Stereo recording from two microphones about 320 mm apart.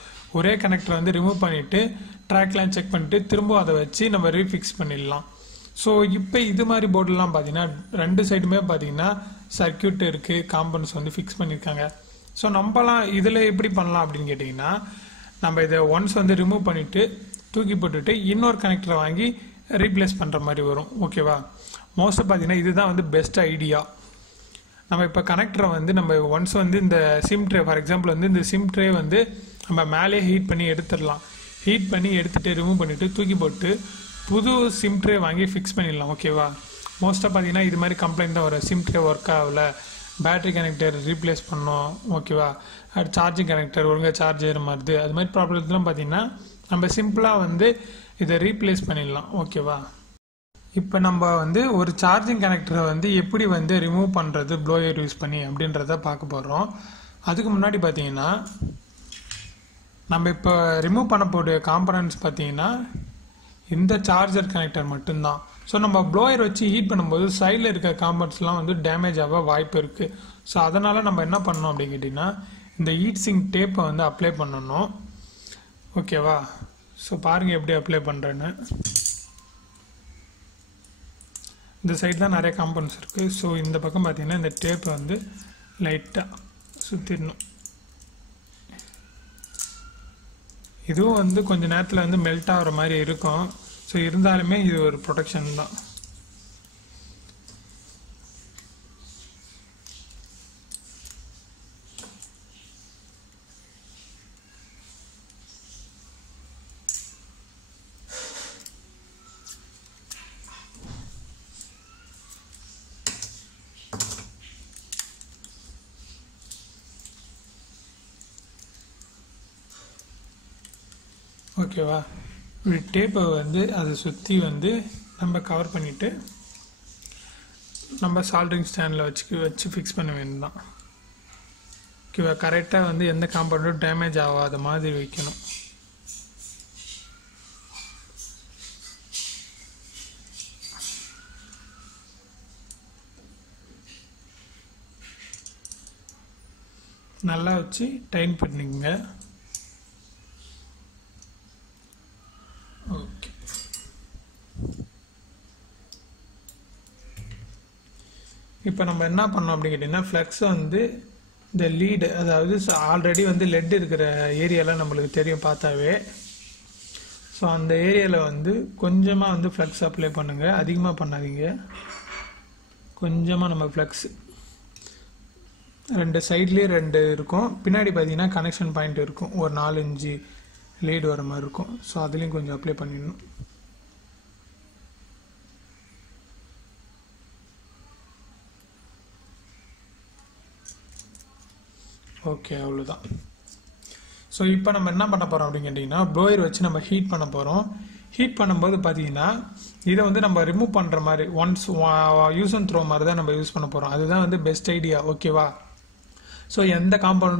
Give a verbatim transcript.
ஒரே கனெக்டரை வந்து ரிமூவ் பண்ணிவிட்டு ட்ராக்லாம் செக் பண்ணிவிட்டு திரும்ப அதை வச்சு நம்ம ரீஃபிக்ஸ் பண்ணிடலாம். ஸோ இப்போ இது மாதிரி போர்டுலாம் பார்த்தீங்கன்னா ரெண்டு சைடுமே பார்த்தீங்கன்னா சர்க்கியூட் இருக்குது, காம்பனன்ட்ஸ் வந்து ஃபிக்ஸ் பண்ணியிருக்காங்க. ஸோ நம்மலாம் இதில் எப்படி பண்ணலாம் அப்படின்னு கேட்டிங்கன்னா, நம்ம இதை ஒன்ஸ் வந்து ரிமூவ் பண்ணிவிட்டு தூக்கி போட்டுட்டு இன்னொரு கனெக்டரை வாங்கி ரீப்ளேஸ் பண்ணுற மாதிரி வரும். ஓகேவா? மோஸ்ட்டாக பார்த்தீங்கன்னா இதுதான் வந்து பெஸ்ட் ஐடியா. நம்ம இப்போ கனெக்டரை வந்து நம்ம ஒன்ஸ் வந்து இந்த சிம் ட்ரே, ஃபார் எக்ஸாம்பிள் வந்து இந்த சிம் ட்ரே வந்து நம்ம மேலே ஹீட் பண்ணி எடுத்துடலாம். ஹீட் பண்ணி எடுத்துகிட்டு ரிமூவ் பண்ணிவிட்டு தூக்கி போட்டு புது சிம் ட்ரே வாங்கி ஃபிக்ஸ் பண்ணிடலாம். ஓகேவா? மோஸ்ட்டாக பார்த்தீங்கன்னா இது மாதிரி கம்ப்ளைண்ட் தான் வரும். சிம் ட்ரே ஒர்க் ஆகல, பேட்டரி கனெக்டர் ரீப்ளேஸ் பண்ணோம். ஓகேவா? அது சார்ஜிங் கனெக்டர் ஒழுங்காக சார்ஜ் ஏற மாதிரி அது மாதிரி ப்ராப்ளம்ஸ்லாம் பார்த்தீங்கன்னா நம்ம சிம்பிளாக வந்து இதை ரீப்ளேஸ் பண்ணிடலாம். ஓகேவா? இப்போ நம்ம வந்து ஒரு சார்ஜிங் கனெக்டரை வந்து எப்படி வந்து ரிமூவ் பண்ணுறது ப்ளோயர் யூஸ் பண்ணி அப்படின்றத பார்க்க போகிறோம். அதுக்கு முன்னாடி பார்த்தீங்கன்னா நம்ம இப்போ ரிமூவ் பண்ண போகிற காம்பனன்ட்ஸ் பார்த்தீங்கன்னா இந்த சார்ஜர் கனெக்டர் மட்டும்தான். ஸோ நம்ம ப்ளோயர் வச்சு ஹீட் பண்ணும்போது சைடில் இருக்க காம்பனன்ட்ஸ்லாம் வந்து டேமேஜ் ஆக வாய்ப்பு இருக்குது. ஸோ அதனால் நம்ம என்ன பண்ணணும் அப்படின்னு கேட்டிங்கன்னா இந்த ஹீட் சிங்க் டேப்பை வந்து அப்ளை பண்ணணும். ஓகேவா? ஸோ பாருங்கள் எப்படி அப்ளை பண்ணுறேன்னு. இந்த சைடு தான் நிறைய காம்பனன்ட்ஸ் இருக்குது. ஸோ இந்த பக்கம் பார்த்தீங்கன்னா இந்த டேப்பை வந்து லைட்டாக சுற்றிடணும். இதுவும் வந்து கொஞ்சம் நேரத்தில் வந்து மெல்ட் ஆகிற மாதிரி இருக்கும். ஸோ இருந்தாலுமே இது ஒரு ப்ரொடெக்ஷன் தான். ஓகேவா? இப்படி டேப்பை வந்து அதை சுற்றி வந்து நம்ம கவர் பண்ணிவிட்டு நம்ம சால்ட்ரிங் ஸ்டாண்டில் வச்சு வச்சு ஃபிக்ஸ் பண்ண வேண்டியதுதான். ஓகேவா? கரெக்டாக வந்து எந்த காம்பவுண்டும் டேமேஜ் ஆகாத மாதிரி வைக்கணும். நல்லா வச்சு டைட் பண்ணிக்கங்க. ஓகே, இப்போ நம்ம என்ன பண்ணோம் அப்படின்னு கேட்டிங்கன்னா, ஃப்ளக்ஸ் வந்து இந்த லீடு, அதாவது ஆல்ரெடி வந்து லெட் இருக்கிற ஏரியாலாம் நம்மளுக்கு தெரியும் பார்த்தாவே. ஸோ அந்த ஏரியாவில் வந்து கொஞ்சமாக வந்து ஃப்ளக்ஸ் அப்ளை பண்ணுங்கள், அதிகமாக பண்ணாதீங்க. கொஞ்சமாக நம்ம ஃப்ளக்ஸ் ரெண்டு சைட்லேயே ரெண்டு இருக்கும், பின்னாடி பார்த்தீங்கன்னா கனெக்ஷன் பாயிண்ட் இருக்கும், ஒரு நாலஞ்சு லீடு வர மாதிரி இருக்கும். ஸோ அதுலேயும் கொஞ்சம் அப்ளை பண்ணிடணும். ஓகே, அவ்வளோதான். ஸோ இப்போ நம்ம என்ன பண்ண போகிறோம் அப்படின்னு கேட்டிங்கன்னா, ப்ளோயர் வச்சு நம்ம ஹீட் பண்ண போகிறோம். ஹீட் பண்ணும்போது பார்த்தீங்கன்னா இதை வந்து நம்ம ரிமூவ் பண்ணுற மாதிரி ஒன்ஸ் யூஸ் அண்ட் த்ரோ மாதிரி தான் நம்ம யூஸ் பண்ண போகிறோம். அதுதான் வந்து பெஸ்ட் ஐடியா. ஓகேவா? ஸோ எந்த காம்பவுண்டும்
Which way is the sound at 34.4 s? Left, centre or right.
Left.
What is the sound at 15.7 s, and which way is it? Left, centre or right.
A man's voice, left.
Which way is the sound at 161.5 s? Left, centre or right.
Left.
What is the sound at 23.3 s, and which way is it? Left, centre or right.
A man's voice, centre.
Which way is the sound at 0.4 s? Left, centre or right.
Centre.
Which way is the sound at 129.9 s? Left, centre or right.
Left.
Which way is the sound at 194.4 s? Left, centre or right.
Centre.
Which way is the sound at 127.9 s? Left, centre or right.
Left.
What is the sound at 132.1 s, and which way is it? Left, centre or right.
Speech, left.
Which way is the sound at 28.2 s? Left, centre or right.
Left.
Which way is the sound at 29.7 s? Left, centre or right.
Left.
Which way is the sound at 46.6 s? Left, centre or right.
Centre.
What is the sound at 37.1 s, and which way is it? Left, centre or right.
A man's voice, centre.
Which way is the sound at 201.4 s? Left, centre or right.
Centre.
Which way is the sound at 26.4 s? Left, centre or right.
Left.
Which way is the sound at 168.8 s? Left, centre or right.
Left.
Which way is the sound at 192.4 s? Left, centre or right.
Centre.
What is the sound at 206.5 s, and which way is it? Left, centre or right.
Speech, centre.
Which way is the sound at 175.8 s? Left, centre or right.
Centre.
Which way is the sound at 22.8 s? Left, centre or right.
Left.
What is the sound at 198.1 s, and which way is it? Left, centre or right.
A man's voice, left.